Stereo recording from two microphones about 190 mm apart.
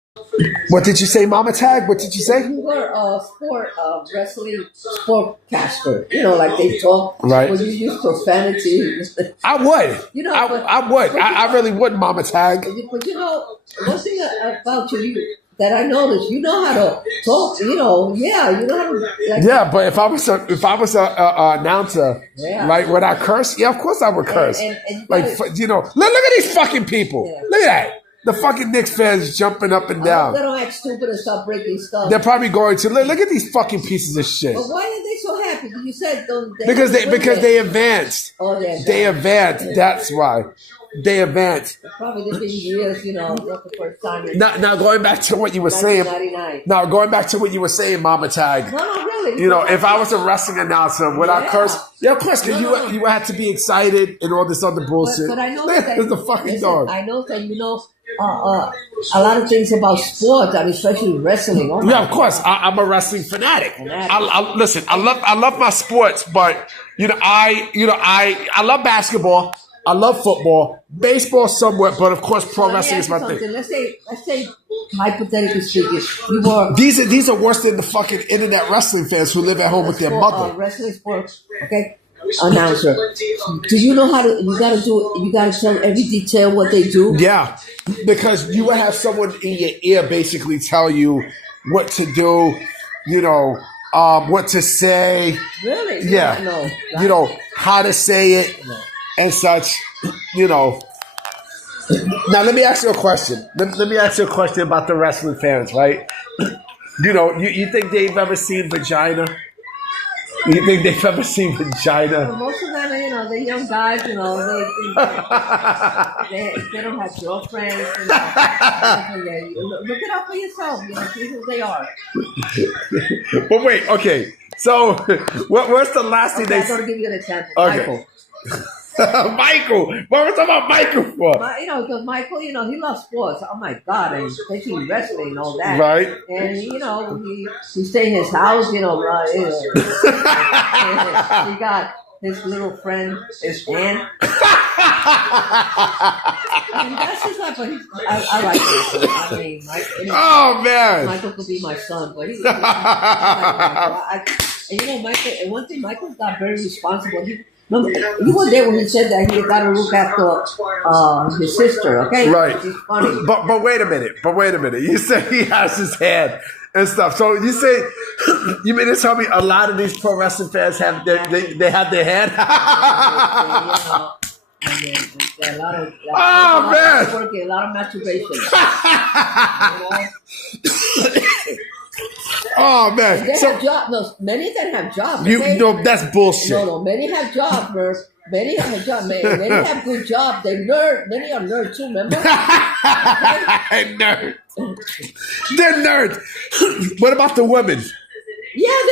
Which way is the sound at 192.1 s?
60° right (ahead or behind).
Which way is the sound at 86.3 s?
20° right (ahead or behind).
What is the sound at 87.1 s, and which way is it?
A man's voice, 35° right (ahead or behind).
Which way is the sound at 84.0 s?
25° right (ahead or behind).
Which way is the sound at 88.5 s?
25° right (ahead or behind).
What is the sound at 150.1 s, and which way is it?
Snicker, 35° right (ahead or behind).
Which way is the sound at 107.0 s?
15° right (ahead or behind).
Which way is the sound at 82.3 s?
20° right (ahead or behind).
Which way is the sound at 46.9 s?
40° right (ahead or behind).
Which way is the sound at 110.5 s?
40° right (ahead or behind).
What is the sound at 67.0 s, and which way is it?
A man's voice, 40° right (ahead or behind).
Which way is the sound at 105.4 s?
30° right (ahead or behind).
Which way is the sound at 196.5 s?
25° right (ahead or behind).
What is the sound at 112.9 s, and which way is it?
Speech, 15° right (ahead or behind).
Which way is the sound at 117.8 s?
30° right (ahead or behind).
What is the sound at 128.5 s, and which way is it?
Speech, 35° right (ahead or behind).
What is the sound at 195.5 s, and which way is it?
Speech, 60° right (ahead or behind).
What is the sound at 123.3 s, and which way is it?
Speech, 40° right (ahead or behind).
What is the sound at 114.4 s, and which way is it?
Speech, 30° right (ahead or behind).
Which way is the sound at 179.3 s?
60° right (ahead or behind).